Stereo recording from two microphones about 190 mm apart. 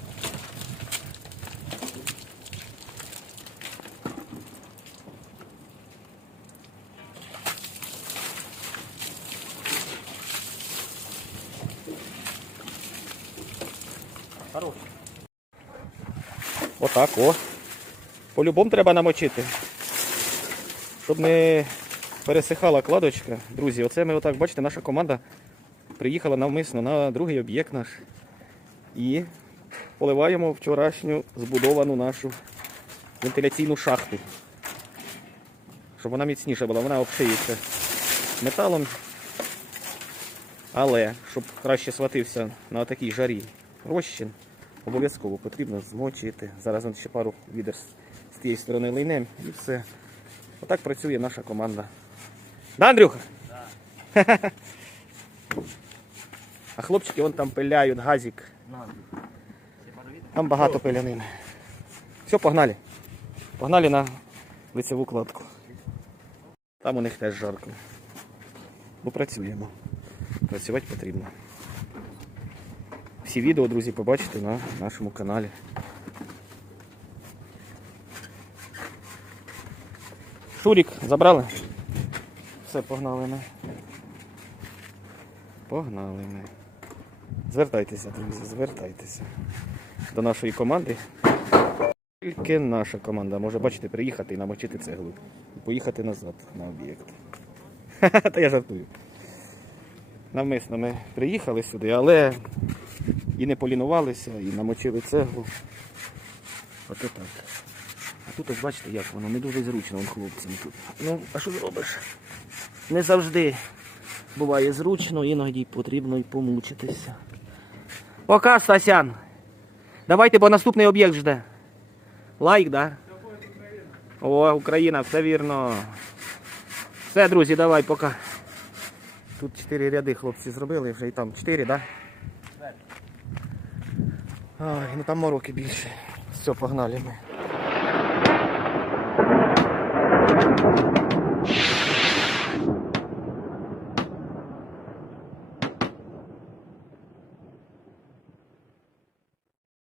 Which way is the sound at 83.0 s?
15° right (ahead or behind).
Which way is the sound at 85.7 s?
5° right (ahead or behind).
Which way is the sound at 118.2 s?
10° right (ahead or behind).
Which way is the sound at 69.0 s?
15° right (ahead or behind).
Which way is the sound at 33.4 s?
5° right (ahead or behind).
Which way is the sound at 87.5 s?
10° right (ahead or behind).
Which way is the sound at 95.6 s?
20° right (ahead or behind).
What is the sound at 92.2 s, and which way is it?
Speech, 10° right (ahead or behind).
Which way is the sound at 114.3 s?
10° right (ahead or behind).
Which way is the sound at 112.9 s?
10° right (ahead or behind).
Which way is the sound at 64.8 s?
10° right (ahead or behind).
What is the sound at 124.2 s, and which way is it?
Rub, 5° right (ahead or behind).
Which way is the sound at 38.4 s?
5° right (ahead or behind).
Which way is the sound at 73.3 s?
10° right (ahead or behind).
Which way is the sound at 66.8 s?
5° right (ahead or behind).